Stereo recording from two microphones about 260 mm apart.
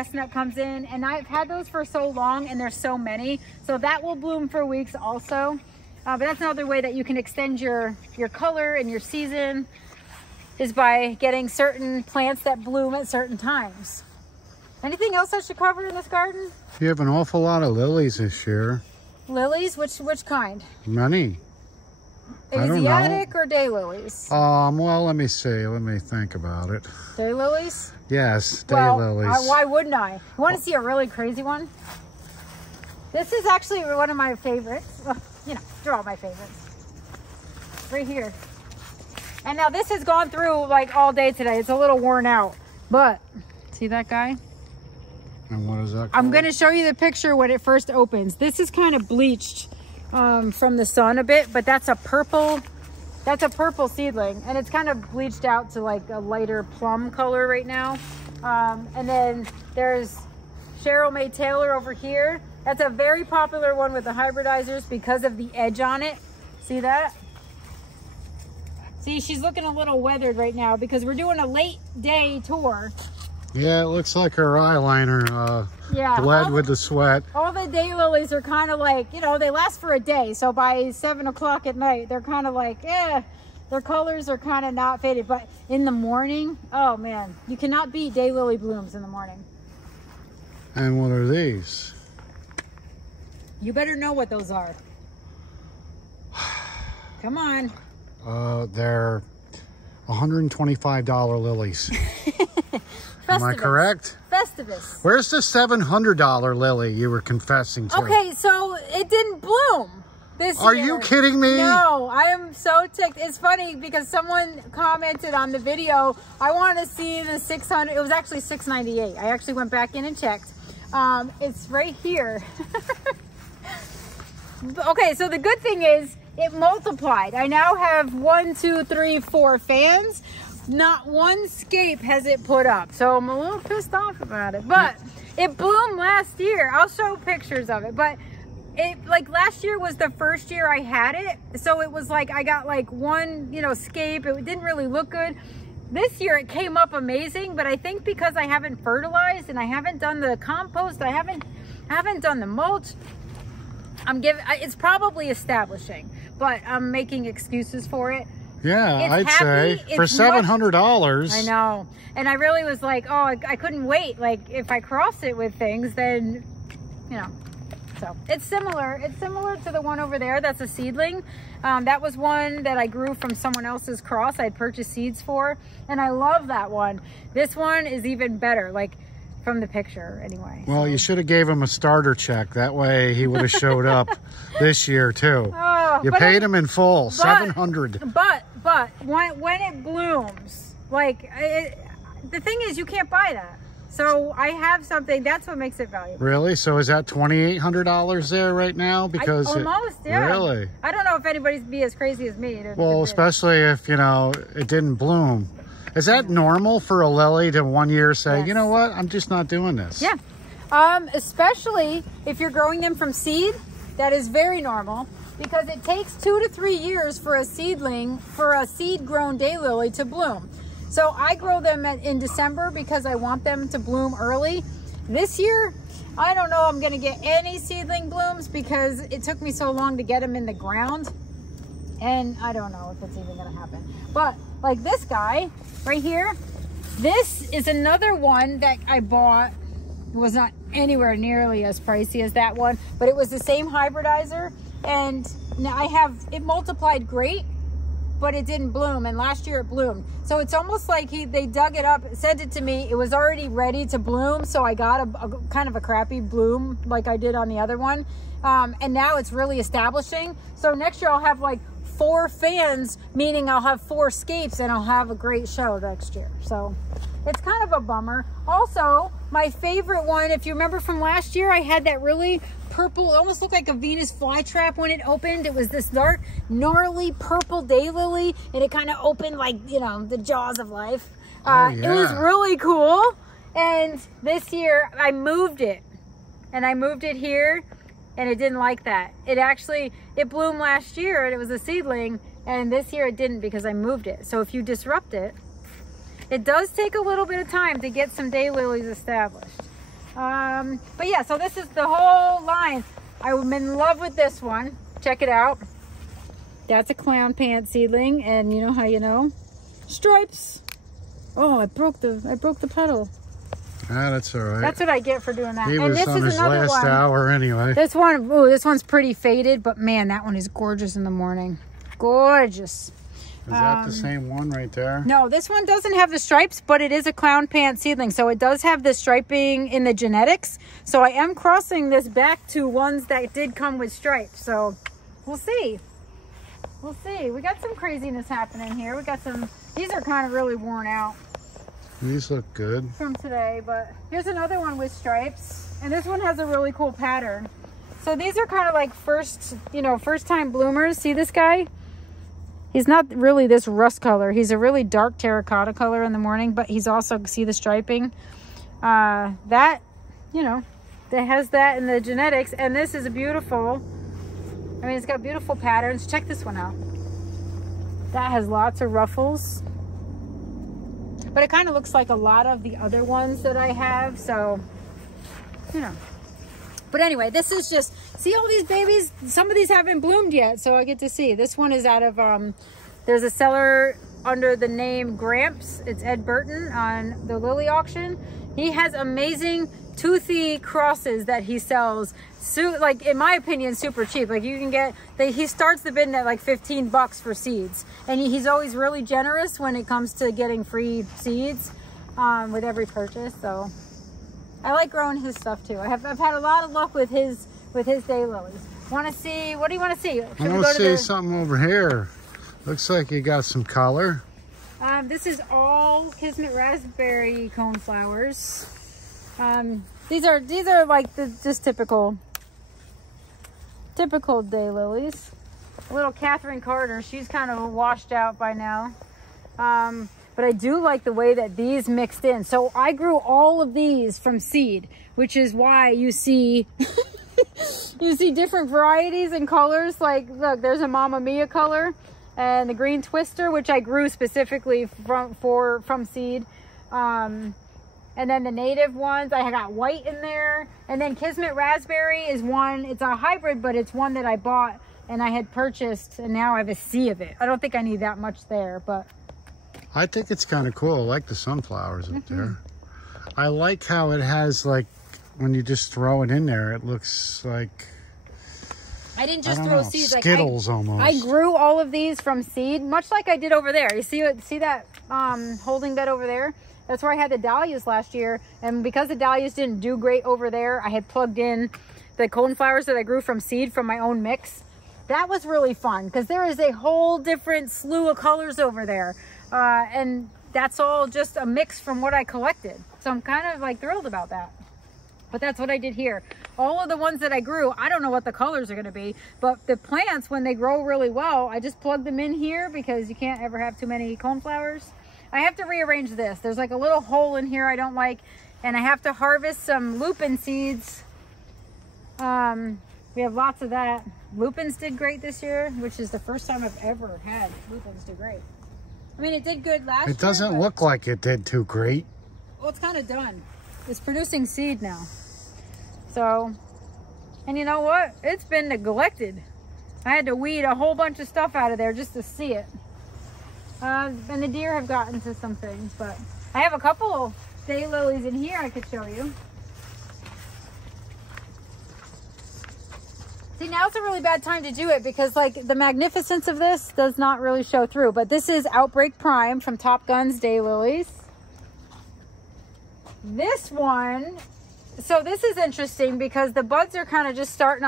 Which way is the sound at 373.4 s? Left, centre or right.
Centre.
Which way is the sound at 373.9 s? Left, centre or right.
Centre.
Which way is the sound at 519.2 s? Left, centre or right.
Centre.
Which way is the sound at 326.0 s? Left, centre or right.
Centre.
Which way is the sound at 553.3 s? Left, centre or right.
Centre.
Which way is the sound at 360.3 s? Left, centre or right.
Centre.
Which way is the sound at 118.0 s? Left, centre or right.
Centre.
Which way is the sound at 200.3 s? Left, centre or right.
Centre.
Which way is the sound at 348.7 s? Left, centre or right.
Centre.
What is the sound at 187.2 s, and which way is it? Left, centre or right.
Speech, centre.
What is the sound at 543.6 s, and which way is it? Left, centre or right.
Speech, centre.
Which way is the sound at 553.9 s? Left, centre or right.
Centre.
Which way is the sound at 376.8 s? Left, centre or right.
Centre.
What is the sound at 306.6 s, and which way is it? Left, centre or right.
A woman's voice, right.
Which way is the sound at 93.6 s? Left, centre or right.
Left.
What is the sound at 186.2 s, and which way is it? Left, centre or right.
Speech, centre.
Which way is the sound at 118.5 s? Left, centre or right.
Centre.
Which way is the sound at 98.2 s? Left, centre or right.
Centre.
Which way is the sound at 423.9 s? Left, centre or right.
Centre.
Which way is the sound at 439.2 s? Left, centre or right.
Centre.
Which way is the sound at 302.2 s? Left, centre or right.
Centre.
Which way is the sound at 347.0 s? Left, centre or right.
Centre.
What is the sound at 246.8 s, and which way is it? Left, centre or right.
Speech, centre.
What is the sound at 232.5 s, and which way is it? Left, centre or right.
Speech, centre.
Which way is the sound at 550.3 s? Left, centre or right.
Left.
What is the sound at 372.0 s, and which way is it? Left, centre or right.
Speech, right.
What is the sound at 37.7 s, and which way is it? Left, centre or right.
Speech, centre.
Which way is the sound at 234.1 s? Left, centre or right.
Centre.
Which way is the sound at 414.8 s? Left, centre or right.
Right.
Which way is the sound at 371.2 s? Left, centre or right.
Centre.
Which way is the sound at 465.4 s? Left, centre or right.
Centre.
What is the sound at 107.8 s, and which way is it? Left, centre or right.
Speech, centre.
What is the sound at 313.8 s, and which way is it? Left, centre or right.
Speech, centre.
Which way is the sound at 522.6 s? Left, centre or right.
Right.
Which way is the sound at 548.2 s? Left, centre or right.
Left.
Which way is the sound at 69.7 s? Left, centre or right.
Right.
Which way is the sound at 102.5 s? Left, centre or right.
Centre.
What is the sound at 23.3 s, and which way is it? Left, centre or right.
Speech, centre.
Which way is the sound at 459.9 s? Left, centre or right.
Centre.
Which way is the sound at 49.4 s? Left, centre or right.
Centre.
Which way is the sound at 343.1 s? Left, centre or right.
Centre.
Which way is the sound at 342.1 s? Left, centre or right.
Centre.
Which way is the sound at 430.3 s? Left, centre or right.
Centre.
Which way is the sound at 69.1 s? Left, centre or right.
Right.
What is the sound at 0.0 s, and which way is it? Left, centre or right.
Speech, centre.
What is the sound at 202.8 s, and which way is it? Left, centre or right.
Speech, centre.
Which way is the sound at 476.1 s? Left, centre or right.
Centre.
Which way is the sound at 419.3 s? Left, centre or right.
Right.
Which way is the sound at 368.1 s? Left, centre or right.
Centre.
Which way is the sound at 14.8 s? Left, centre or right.
Centre.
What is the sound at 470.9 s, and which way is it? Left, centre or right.
Speech, centre.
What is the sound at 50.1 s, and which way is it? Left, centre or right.
Speech, right.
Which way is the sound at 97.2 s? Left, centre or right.
Left.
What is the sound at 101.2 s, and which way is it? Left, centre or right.
Speech, centre.